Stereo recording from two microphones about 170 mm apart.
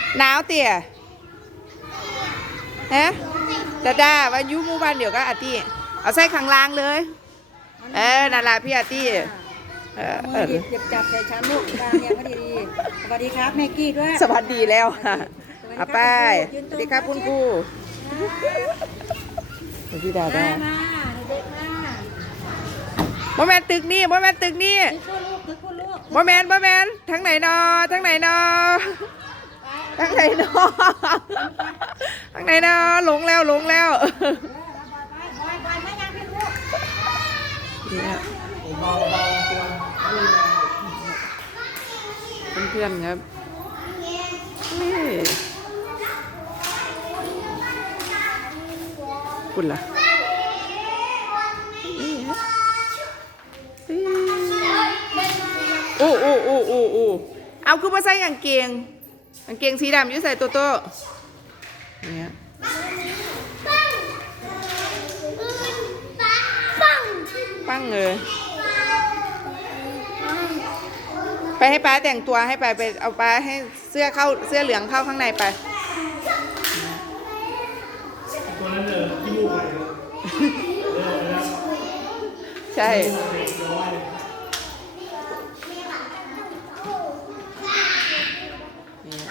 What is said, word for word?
nào tìa hảจะได้ว่ายุหมู่บ้านเดียวก็อาตี้เอาใส่ข้างล่างเลยเออนั่นแหละพี่อาตี้เออเออจับใส่ชามลูกตาเนี่ยพอดีสวัสดีครับแม่กี้ด้วยสวัสดีแล้วเอาไปสวัสดีครับคุณครูพี่ดาได้มาเด็กมาโมแมนตึกนี่โมแมนตึกนี่โมแมนโมแมนทั้งไหนนอทั้งไหนนอทั้งไหนนอทั้งไหนนอหลงแล้วหลงแล้วเพื่อนๆครับคุณล่ะโอ้โอ้โอ้โอ้โอ้เอาคือมาใส่กางเกงกางเกงสีดำอยู่ใส่โตโต้เนี่ยปังเลยไปให้ป้าแต่งตัวให้ไปไปเอาป้าให้เสื้อเข้าเสื้อเหลืองเข้าข้างในไปตัวนั้นเลยที่มูกไหลใช่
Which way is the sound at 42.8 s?
Centre (ahead or behind).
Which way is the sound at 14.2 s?
20° left (ahead or behind).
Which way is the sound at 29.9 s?
20° left (ahead or behind).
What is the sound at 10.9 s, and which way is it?
A woman's voice, 55° left (ahead or behind).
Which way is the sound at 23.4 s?
10° left (ahead or behind).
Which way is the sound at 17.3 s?
30° left (ahead or behind).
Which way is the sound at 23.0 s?
10° right (ahead or behind).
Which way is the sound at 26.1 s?
10° left (ahead or behind).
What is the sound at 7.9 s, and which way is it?
Speech, centre (ahead or behind).